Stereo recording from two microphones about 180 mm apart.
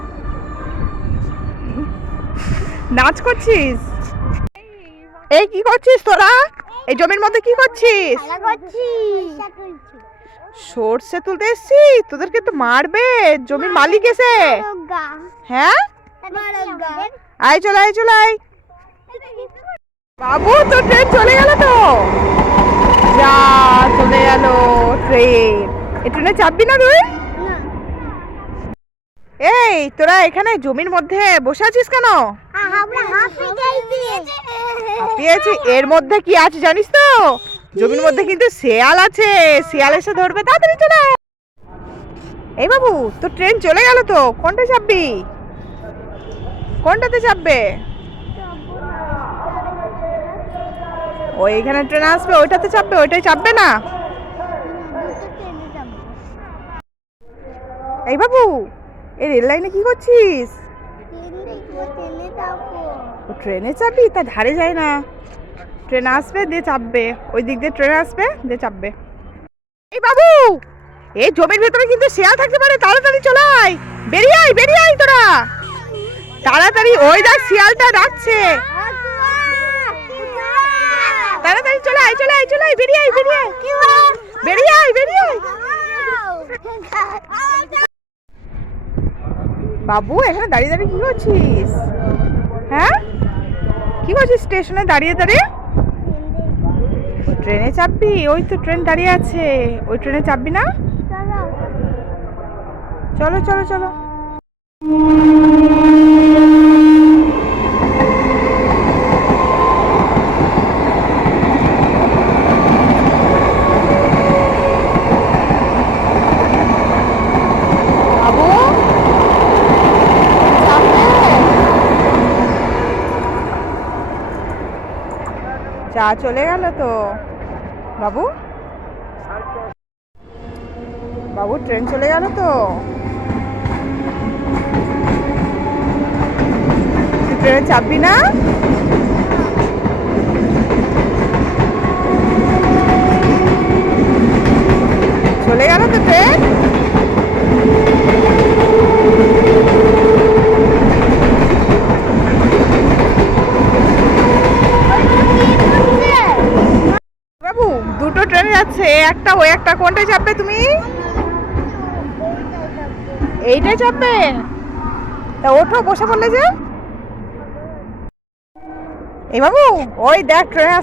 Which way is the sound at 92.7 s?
5° left (ahead or behind).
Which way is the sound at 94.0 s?
5° left (ahead or behind).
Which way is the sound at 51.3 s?
10° left (ahead or behind).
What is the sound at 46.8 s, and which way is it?
Speech, 5° left (ahead or behind).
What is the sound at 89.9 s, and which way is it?
Speech, 20° left (ahead or behind).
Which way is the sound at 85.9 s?
10° right (ahead or behind).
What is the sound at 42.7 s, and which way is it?
Speech, 20° left (ahead or behind).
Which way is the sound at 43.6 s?
Centre (ahead or behind).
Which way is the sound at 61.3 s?
20° left (ahead or behind).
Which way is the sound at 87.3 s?
30° left (ahead or behind).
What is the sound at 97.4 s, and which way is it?
Speech, 15° left (ahead or behind).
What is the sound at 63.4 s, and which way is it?
Speech, 15° left (ahead or behind).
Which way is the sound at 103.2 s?
15° left (ahead or behind).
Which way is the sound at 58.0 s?
15° left (ahead or behind).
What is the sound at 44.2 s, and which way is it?
Speech, 15° left (ahead or behind).